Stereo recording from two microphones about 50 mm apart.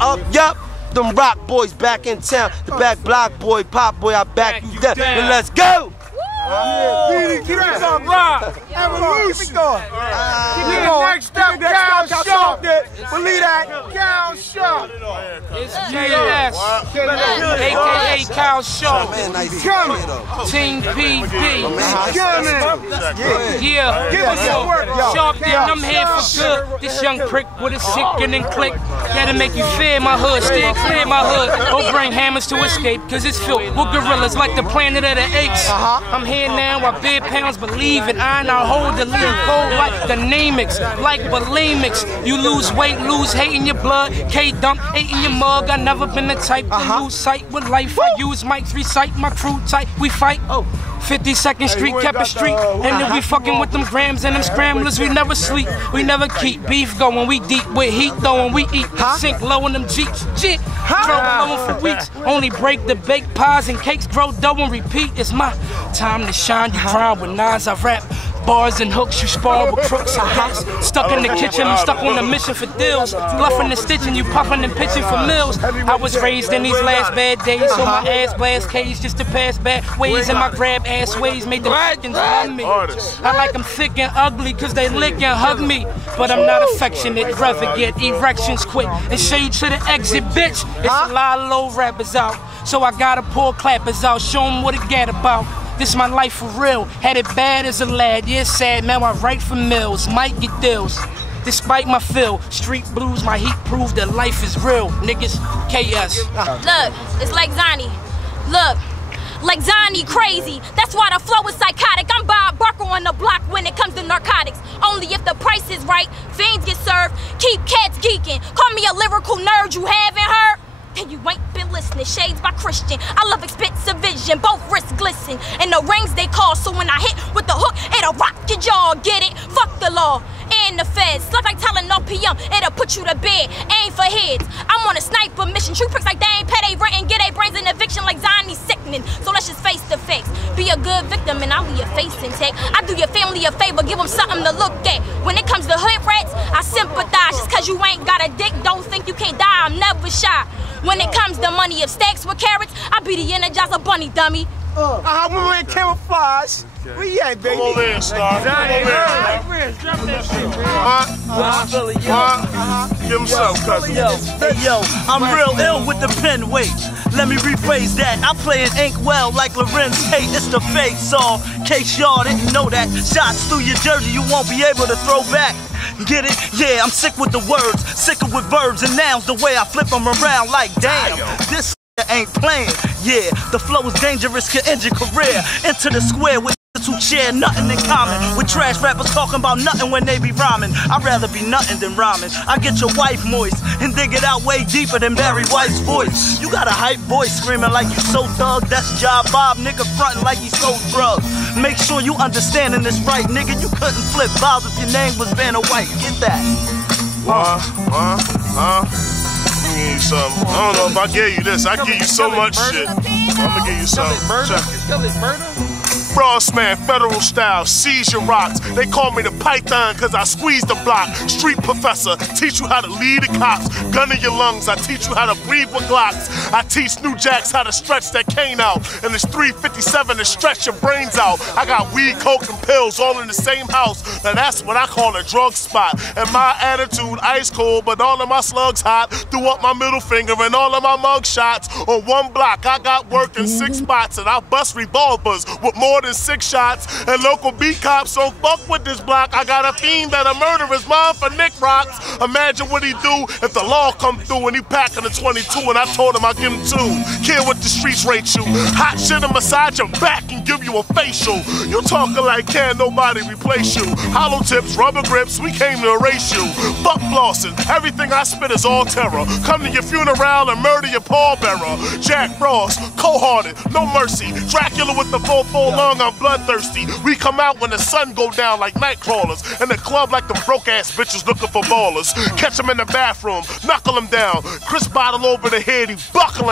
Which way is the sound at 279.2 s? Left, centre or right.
Centre.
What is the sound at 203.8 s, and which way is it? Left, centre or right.
Speech, centre.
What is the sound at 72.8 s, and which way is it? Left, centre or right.
Speech, centre.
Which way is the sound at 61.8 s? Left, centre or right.
Centre.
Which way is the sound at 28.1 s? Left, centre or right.
Centre.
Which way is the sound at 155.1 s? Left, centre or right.
Right.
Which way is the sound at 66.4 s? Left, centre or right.
Centre.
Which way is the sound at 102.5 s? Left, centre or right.
Centre.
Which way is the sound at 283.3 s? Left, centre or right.
Centre.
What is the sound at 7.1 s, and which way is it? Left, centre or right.
A man's voice, right.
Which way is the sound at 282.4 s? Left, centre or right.
Left.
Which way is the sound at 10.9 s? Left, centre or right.
Right.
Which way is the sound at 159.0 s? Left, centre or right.
Right.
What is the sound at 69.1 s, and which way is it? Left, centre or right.
Speech, centre.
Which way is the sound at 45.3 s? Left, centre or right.
Centre.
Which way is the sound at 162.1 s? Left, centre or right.
Centre.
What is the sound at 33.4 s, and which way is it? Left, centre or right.
A man's voice, centre.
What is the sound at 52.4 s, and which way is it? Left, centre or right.
A man's voice, centre.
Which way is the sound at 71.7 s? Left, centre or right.
Centre.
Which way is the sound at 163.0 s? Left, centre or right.
Centre.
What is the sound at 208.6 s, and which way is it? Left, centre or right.
Music, left.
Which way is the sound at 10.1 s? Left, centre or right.
Left.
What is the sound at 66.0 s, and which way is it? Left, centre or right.
Music, centre.